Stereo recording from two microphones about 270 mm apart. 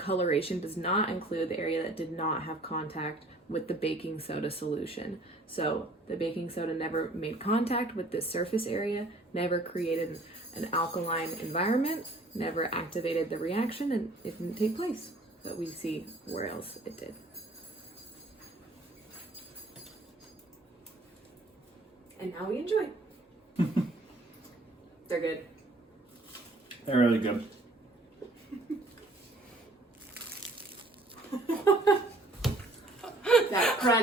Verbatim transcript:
coloration does not include the area that did not have contact with the baking soda solution. So the baking soda never made contact with this surface area, never created an alkaline environment, never activated the reaction, and it didn't take place. But we see where else it did. And now we enjoy. They're good. They're really good. That crunch.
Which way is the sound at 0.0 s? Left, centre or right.
Left.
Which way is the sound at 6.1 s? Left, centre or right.
Left.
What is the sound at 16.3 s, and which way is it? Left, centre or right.
Speech, left.